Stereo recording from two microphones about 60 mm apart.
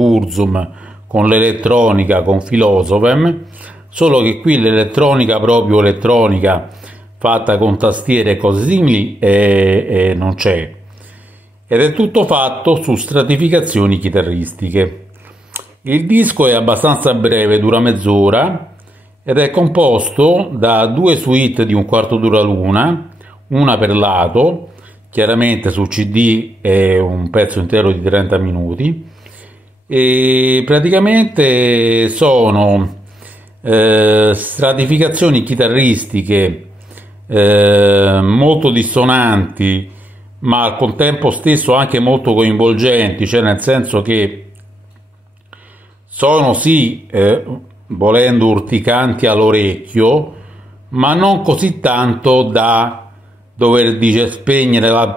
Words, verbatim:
Urzum, con l'elettronica, con Philosophem, solo che qui l'elettronica proprio elettronica fatta con tastiere e cose simili e, e non c'è, ed è tutto fatto su stratificazioni chitarristiche. Il disco è abbastanza breve, dura mezz'ora, ed è composto da due suite di un quarto d'ora l'una, una per lato, chiaramente sul C D è un pezzo intero di trenta minuti, e praticamente sono eh, stratificazioni chitarristiche eh, molto dissonanti, ma al contempo stesso anche molto coinvolgenti, cioè nel senso che sono sì, eh, volendo, urticanti all'orecchio, ma non così tanto da dover dice, spegnere la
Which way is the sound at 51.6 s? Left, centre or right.
Right.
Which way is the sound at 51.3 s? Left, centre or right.
Centre.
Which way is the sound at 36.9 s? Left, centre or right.
Right.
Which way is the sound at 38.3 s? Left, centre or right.
Centre.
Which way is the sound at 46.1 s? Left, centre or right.
Right.